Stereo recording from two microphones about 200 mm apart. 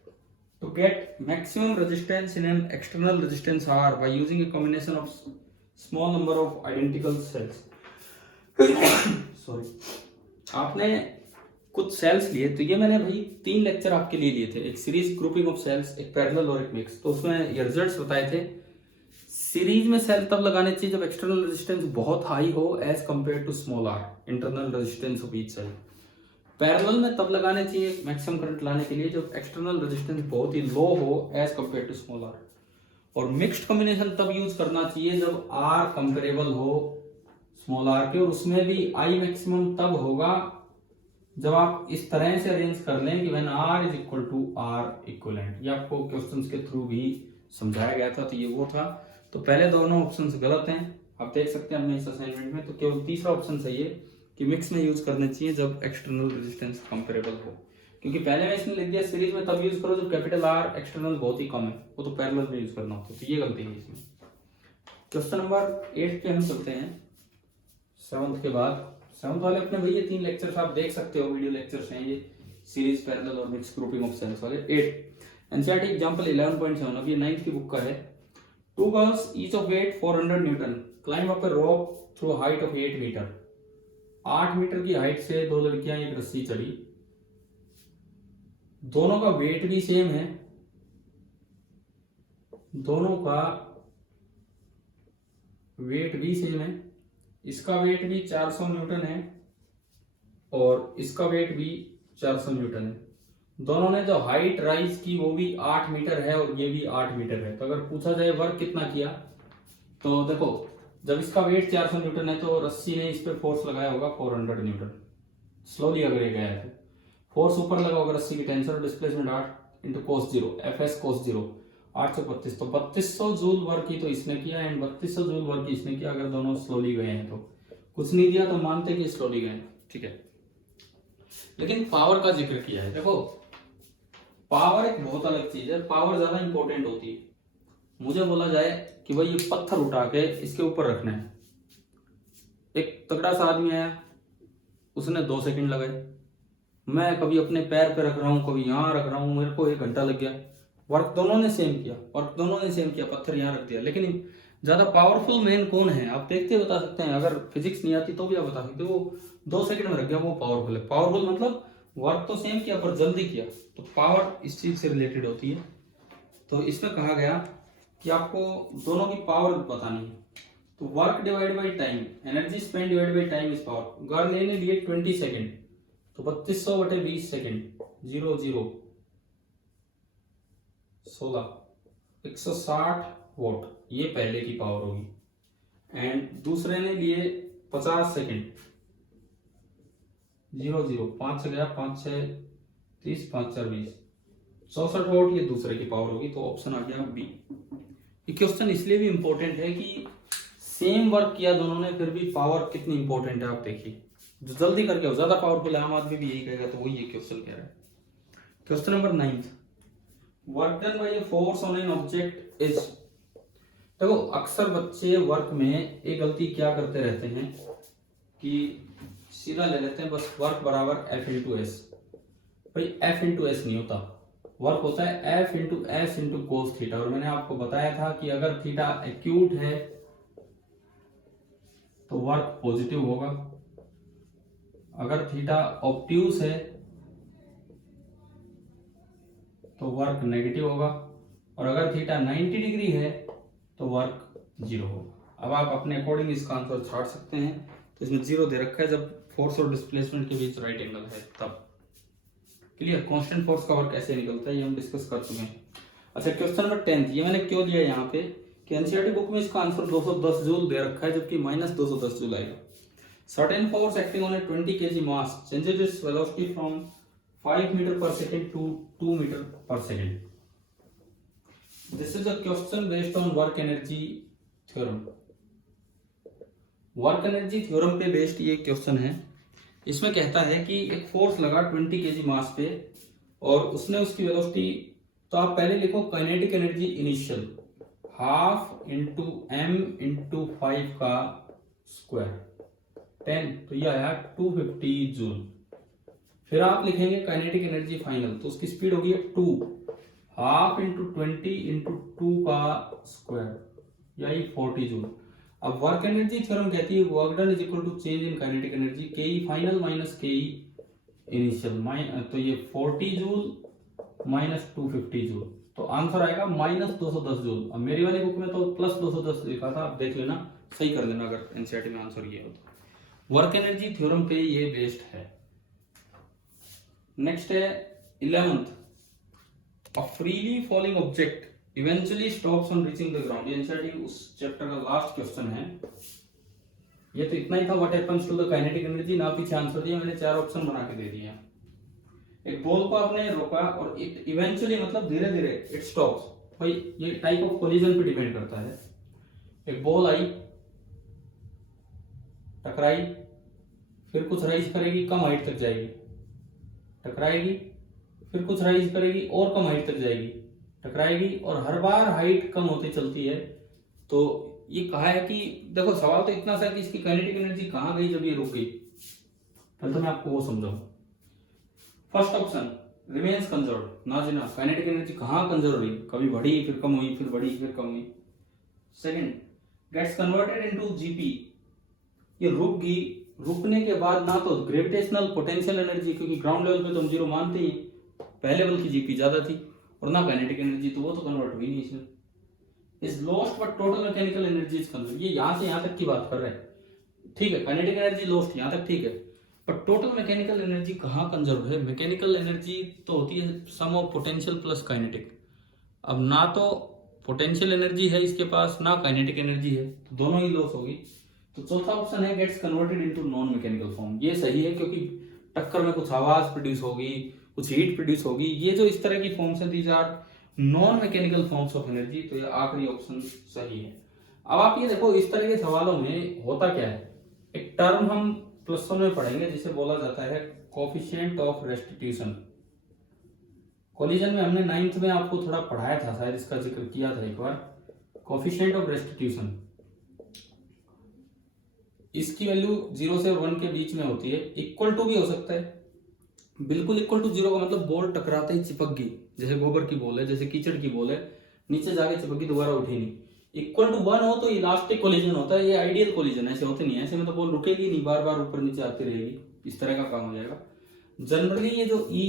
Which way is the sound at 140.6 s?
Centre (ahead or behind).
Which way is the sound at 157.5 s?
5° left (ahead or behind).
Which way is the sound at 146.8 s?
10° right (ahead or behind).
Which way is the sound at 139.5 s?
15° right (ahead or behind).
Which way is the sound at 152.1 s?
30° right (ahead or behind).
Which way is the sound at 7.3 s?
10° right (ahead or behind).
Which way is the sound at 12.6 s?
15° right (ahead or behind).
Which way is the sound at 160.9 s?
Centre (ahead or behind).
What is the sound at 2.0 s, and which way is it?
Speech, 45° right (ahead or behind).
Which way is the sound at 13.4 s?
30° right (ahead or behind).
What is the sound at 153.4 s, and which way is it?
Speech, 45° right (ahead or behind).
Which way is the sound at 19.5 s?
10° right (ahead or behind).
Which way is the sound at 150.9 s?
10° right (ahead or behind).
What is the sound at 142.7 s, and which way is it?
Speech, 10° right (ahead or behind).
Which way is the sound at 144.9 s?
Centre (ahead or behind).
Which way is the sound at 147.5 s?
5° left (ahead or behind).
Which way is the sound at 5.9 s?
35° right (ahead or behind).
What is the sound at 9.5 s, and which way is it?
Speech, 30° left (ahead or behind).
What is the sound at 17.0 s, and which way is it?
Speech, centre (ahead or behind).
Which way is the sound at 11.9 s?
Centre (ahead or behind).